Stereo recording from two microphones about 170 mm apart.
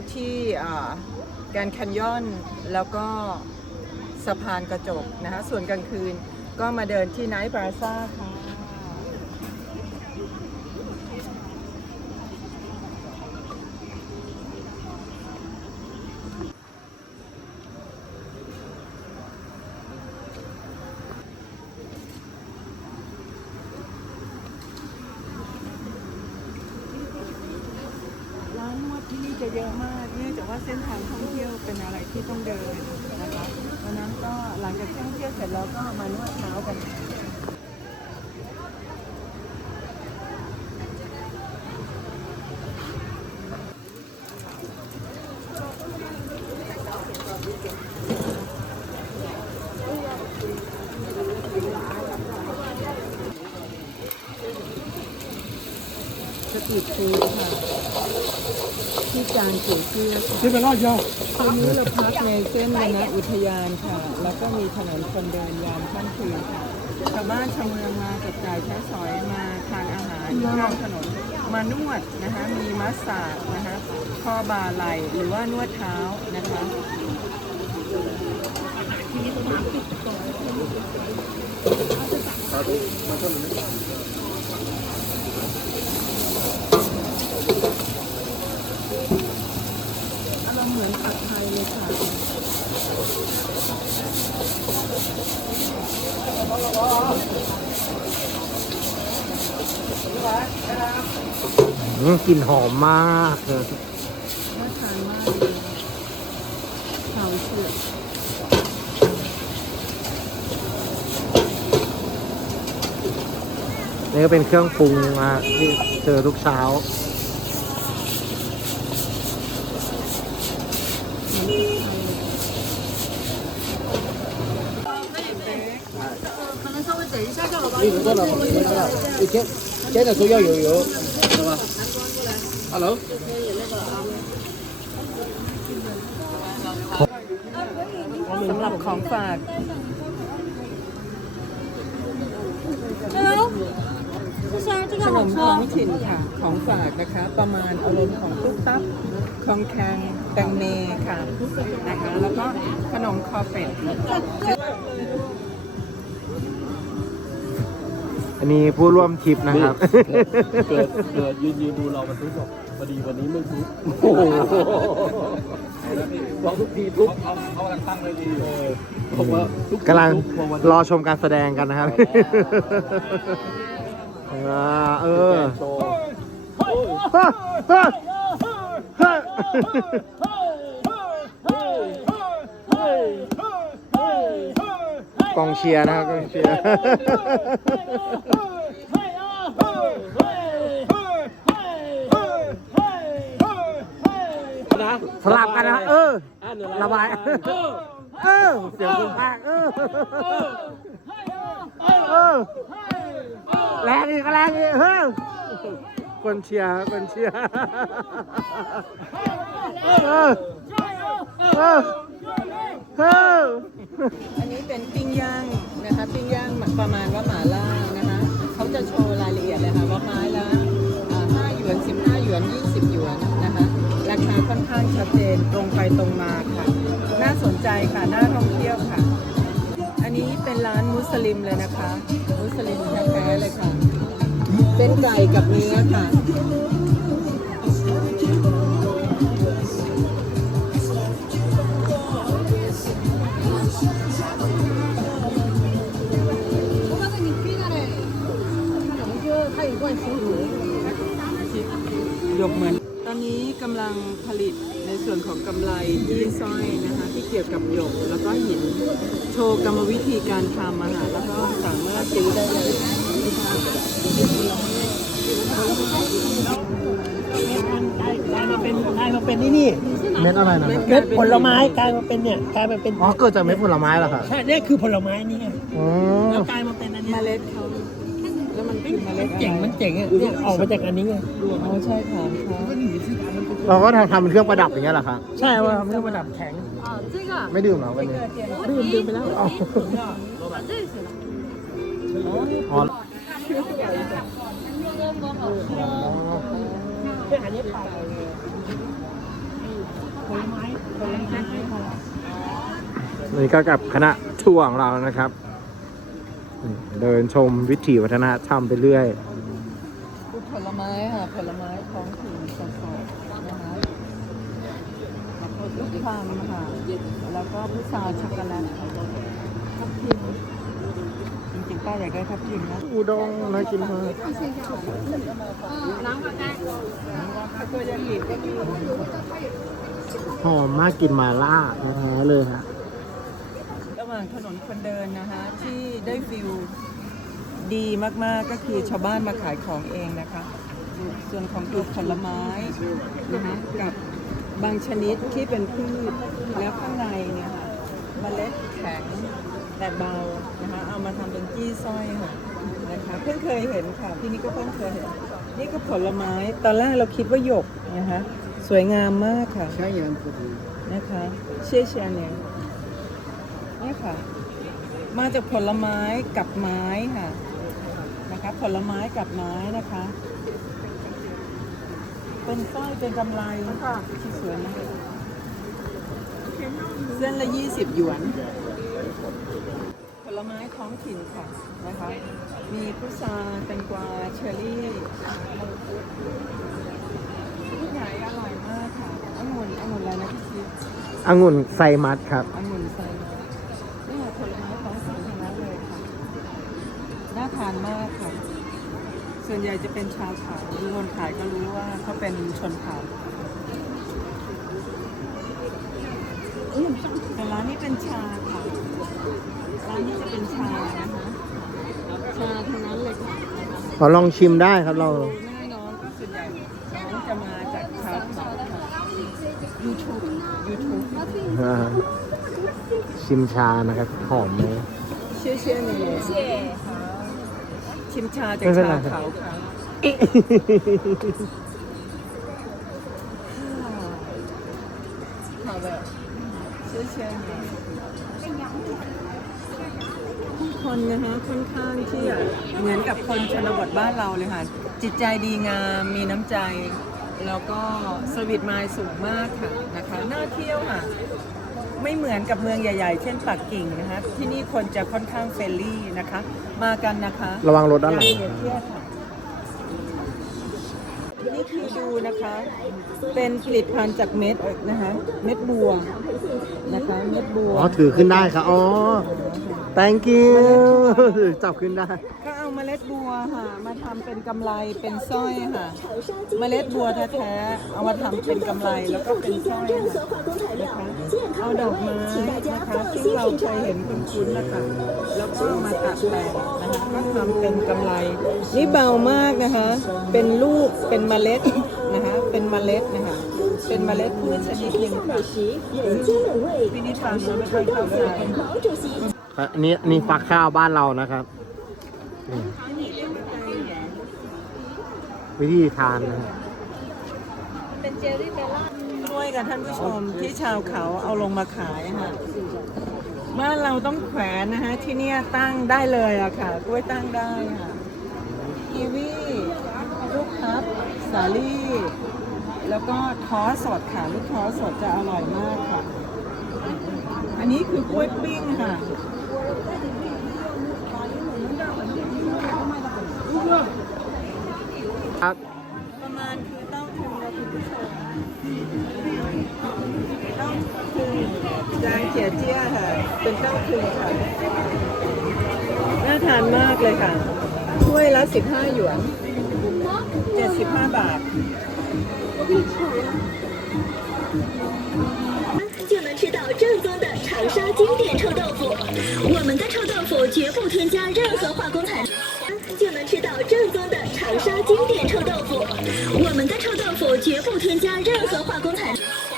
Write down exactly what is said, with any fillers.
ที่แกรนด์แคนยอนแล้วก็สะพานกระจกนะคะส่วนกลางคืนก็มาเดินที่ไนท์พลาซ่าค่ะร้านนวดที่นี่จะเยอะมากเนื่องจากว่าเส้นทางท่องเที่ยวเป็นอะไรที่ต้องเดินนะคะเพราะนั้นก็หลังจากท่องเที่ยวเสร็จแล้วก็มานวดเท้ากันสตรีทฟู้ดค่ะที่จานเก๋เกี้ยค่ะตอนนี้เราพักในเส้นวรรณอุทยานค่ะแล้วก็มีถนนคนเดินยามค่ำคืนค่ะชาวบ้านชาวเมืองมาจับจ่ายใช้สอยมาทานอาหารข้างถนนมานวดนะคะมีมัสสาจนะคะข้อบ่าไหล่หรือว่านวดเท้านะคะเหมือนผัดไทยเลยค่ะกลิ่นหอมมากเลยน่าทานมากเลยเผาเชือกนี่ก็เป็นเครื่องปรุงมาที่เจอทุกเช้า一会到了，一会到了，你煎煎的时候要有油，知道吧 ？Hello。สำหรับของฝาก Hello。ขนมท้องถิ่นค่ะของฝากนะคะประมาณอารมณ์ของตุ๊กตั๊บคองแคงแตงเมค่ะนะคะแล้วก็ขนมคอเป็ดอันนี้ผู้ร่วมทริปนะครับเกิดเกิดยืนยืนดูเรามาทุกบอกพอดีวันนี้ไม่ทุกโอ้โหบอกทุกทีทุกเขาเขากำลังตั้งเลยดีบอกว่ากำลังรอชมการแสดงกันนะครับเออกองเชียร์นะครับกองเชียร์สลับกันนะเออระบายเออเสียงคุณภาคเออเออแรงอีกแรงอีกเฮ้ยคนเชียร์คนเชียร์เออเออเอออันนี้เป็นปิ้งย่างนะคะปิ้งย่างประมาณว่าหม่าล่านะคะเขาจะโชว์รายละเอียดเลยค่ะว่าไม้ละห้าหยวนสิบห้าหยวนยี่สิบหยวนนะคะราคาค่อนข้างชัดเจนตรงไปตรงมาค่ะน่าสนใจค่ะน่าท่องเที่ยวค่ะอันนี้เป็นร้านมุสลิมเลยนะคะมุสลิมแท้ๆเลยค่ะเป็นไก่กับเนื้อค่ะยกเหมือนตอนนี้กำลังผลิตในส่วนของกำไลที่สร้อยนะคะที่เกี่ยวกับหยกแล้วก็หินโชว์กรรมวิธีการทำอาหารแล้วก็สามารถซื้อได้เลยกลายมาเป็นกลายมาเป็นนี่นี่เม็ดอะไรนะเม็ดผลไม้กลายมาเป็นเนี่ยกลายมาเป็นอ๋อเกิดจากเม็ดผลไม้เหรอครับใช่นี่คือผลไม้นี่ไงแล้วกลายมาเป็นอันนี้เมล็ดเขาแล้วมันเป็นเมล็ดเจ๋งมันเจ๋งอ่ะเนี่ยออกมาจากอันนี้ไงอ๋อใช่ค่ะเราก็ทำทำเป็นเครื่องประดับอย่างเงี้ยเหรอคะใช่ว่าเครื่องประดับแข็งไม่ดื่มเหรอวันนี้ดื่มดื่มไปแล้วอ๋อ เป็นอันนี้ปลาผลไม้ผลไม้นี่ก็กับคณะทัวร์ของเรานะครับเดินชมวิถีวัฒนธรรมไปเรื่อยผลไม้ค่ะผลไม้ท้องถิ่นสดๆนะคะลูกพลัมค่ะแล้วก็พุทราช็อกโกแลตทับทิมจริงๆป้าอยากได้ทับทิมนะอุด้งน่ากินมากหอมมากกลิ่นหม่าล่าแท้ๆเลยฮะระหว่างถนนคนเดินนะคะที่ได้ฟิลดีมากๆก็คือชาวบ้านมาขายของเองนะคะส่วนของตัวผลไม้นะคะกับบางชนิดที่เป็นพืชแล้วข้างในเนี่ยค่ะเมล็ดแข็งแต่เบานะคะเอามาทำเป็นจี้สร้อยค่ะนะคะเพิ่งเคยเห็นค่ะที่นี่ก็เพิ่งเคยเห็นนี่ก็ผลไม้ตอนแรกเราคิดว่าหยกนะคะสวยงามมากค่ะใช่ยังนะคะเชี่ยเชี่ยเนี่ยนี่ค่ะมาจากผลไม้กับไม้ค่ะนะคะผลไม้กับไม้นะคะเป็นสร้อยเป็นกำไรค่ะที่สวยมากเส้นละยี่สิบหยวนผลไม้ท้องถิ่นค่ะนะคะมีพุทราแตงกวาเชอร์รี่มังคุดทุกอย่างอร่อยมากค่ะองุ่นองุ่นอะไรนะพี่ซีองุ่นไซมัสครับองุ่นไซมัสนี่ผลไม้ท้องถิ่นทั้งนั้นเลยค่ะน่าทานมากค่ะส่วนใหญ่จะเป็นชาวเขาคนขายก็รู้ว่าเขาเป็นชนเผ่าแต่ร้านนี้เป็นชาค่ะร้านนี้จะเป็นชานะคะชาทั้งนั้นเลยค่ะขอลองชิมได้ครับเราแน่นอนก็ส่วนใหญ่น้องจะมาจากชาวเขาค่ะ YouTube YouTube ชิมชานะครับหอมไหมเชื่อเชื่อนี่ชิมชาจากชาเขาค่ะ好的谢谢ทุกคนนะคะค่อนข้างที่เหมือนกับคนชนบทบ้านเราเลยค่ะจิตใจดีงามมีน้ำใจแล้วก็สวิตไมล์สูงมากค่ะนะคะน่าเที่ยวค่ะไม่เหมือนกับเมืองใหญ่ๆเช่นปักกิ่งนะคะที่นี่คนจะค่อนข้างเฟรนลี่นะคะมากันนะคะระวังรถด้านหลังนี่คือดูนะคะเป็นผลิตภัณฑ์จากเม็ดนะคะเม็ดบัวนะคะเม็ดบัวอ๋อถือขึ้นได้ค่ะอ๋อ thank you จับขึ้นได้ก็เอาเมล็ดบัวค่ะมาทำเป็นกำไรเป็นสร้อยค่ะเมล็ดบัวแท้ๆเอามาทำเป็นกำไรแล้วก็เป็นสร้อยค่ะนะคะเอาดอกไม้นะคะที่เราเคยเห็นคุ้นๆนะคะแล้วก็มาตัดแต่งนะคะก็ทำเป็นกำไรนี่เบามากนะคะเป็นลูกเป็นเมล็ดนะคะเป็นเมล็ดนะคะเป็นเมล็ดพืชชนิดหนึ่งค่ะพี่นิดฟังแล้วไม่ค่อยเข้าใจอันนี้นี่ฟักข้าวบ้านเรานะครับวิธีทานนะเป็นเจลลี่เบลล่าด้วยกับท่านผู้ชมที่ชาวเขาเอาลงมาขายค่ะบ้านเราต้องแขวนนะฮะที่นี่ตั้งได้เลยอะค่ะกล้วยตั้งได้ค่ะกีวีลูกพับสาลี่แล้วก็ท้อสดค่ะลูกท้อสดจะอร่อยมากค่ะอันนี้คือกล้วยปิ้งค่ะประมาณคือเต้าถึงเราคุณผู้ชมเต้าถึงจางเจี๋ยเจี้ยค่ะเป็นเต้าถึงค่ะน่าทานมากเลยค่ะถ้วยละสิบห้าหยวนเจ็ดสิบห้าบาท就能吃到正宗的长沙经典臭豆腐。我们的臭豆腐绝不添加任何化工材料，就能吃到正宗的长沙经典臭豆腐。我们的臭豆腐绝不添加任何化工材料。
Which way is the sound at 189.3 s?
Centre (ahead or behind).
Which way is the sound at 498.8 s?
15° left (ahead or behind).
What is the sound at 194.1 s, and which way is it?
Chop, 10° left (ahead or behind).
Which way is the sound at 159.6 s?
5° right (ahead or behind).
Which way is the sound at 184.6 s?
Centre (ahead or behind).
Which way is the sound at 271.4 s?
35° left (ahead or behind).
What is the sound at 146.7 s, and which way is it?
Speech, 60° right (ahead or behind).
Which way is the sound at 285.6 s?
20° left (ahead or behind).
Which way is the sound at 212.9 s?
20° right (ahead or behind).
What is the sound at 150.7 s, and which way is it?
Speech, 65° right (ahead or behind).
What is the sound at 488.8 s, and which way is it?
Music, 35° left (ahead or behind).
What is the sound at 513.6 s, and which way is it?
Speech, centre (ahead or behind).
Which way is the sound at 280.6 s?
50° left (ahead or behind).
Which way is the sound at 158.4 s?
10° right (ahead or behind).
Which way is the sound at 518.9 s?
Centre (ahead or behind).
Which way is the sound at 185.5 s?
Centre (ahead or behind).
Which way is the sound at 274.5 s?
60° left (ahead or behind).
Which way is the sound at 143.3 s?
Centre (ahead or behind).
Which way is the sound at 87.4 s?
Centre (ahead or behind).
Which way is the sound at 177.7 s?
5° left (ahead or behind).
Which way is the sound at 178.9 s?
Centre (ahead or behind).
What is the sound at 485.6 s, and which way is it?
Speech, 15° left (ahead or behind).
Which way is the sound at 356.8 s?
35° left (ahead or behind).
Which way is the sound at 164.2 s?
Centre (ahead or behind).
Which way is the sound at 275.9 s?
20° right (ahead or behind).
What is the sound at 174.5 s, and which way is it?
Speech, 5° right (ahead or behind).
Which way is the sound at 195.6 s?
15° right (ahead or behind).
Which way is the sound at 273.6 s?
20° right (ahead or behind).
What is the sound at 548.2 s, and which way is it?
Speech, 60° left (ahead or behind).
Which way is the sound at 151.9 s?
Centre (ahead or behind).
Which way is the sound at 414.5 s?
15° right (ahead or behind).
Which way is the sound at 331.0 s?
30° right (ahead or behind).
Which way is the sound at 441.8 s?
20° right (ahead or behind).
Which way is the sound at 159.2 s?
10° right (ahead or behind).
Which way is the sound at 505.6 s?
10° right (ahead or behind).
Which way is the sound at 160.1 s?
10° right (ahead or behind).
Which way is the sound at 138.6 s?
5° left (ahead or behind).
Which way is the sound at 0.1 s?
Centre (ahead or behind).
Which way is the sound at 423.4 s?
20° right (ahead or behind).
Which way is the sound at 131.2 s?
20° right (ahead or behind).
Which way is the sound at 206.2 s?
5° right (ahead or behind).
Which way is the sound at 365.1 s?
60° left (ahead or behind).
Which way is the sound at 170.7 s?
Centre (ahead or behind).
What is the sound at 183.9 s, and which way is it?
Chop, 10° left (ahead or behind).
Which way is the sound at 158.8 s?
20° right (ahead or behind).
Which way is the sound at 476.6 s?
Centre (ahead or behind).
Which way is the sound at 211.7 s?
5° right (ahead or behind).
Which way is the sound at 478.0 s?
15° left (ahead or behind).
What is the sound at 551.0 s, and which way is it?
Speech, 40° left (ahead or behind).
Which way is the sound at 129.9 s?
Centre (ahead or behind).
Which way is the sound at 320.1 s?
55° right (ahead or behind).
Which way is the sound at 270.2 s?
30° right (ahead or behind).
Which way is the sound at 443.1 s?
Centre (ahead or behind).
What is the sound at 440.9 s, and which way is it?
Speech, 35° right (ahead or behind).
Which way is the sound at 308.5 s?
5° right (ahead or behind).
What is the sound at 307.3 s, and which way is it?
Speech, 5° right (ahead or behind).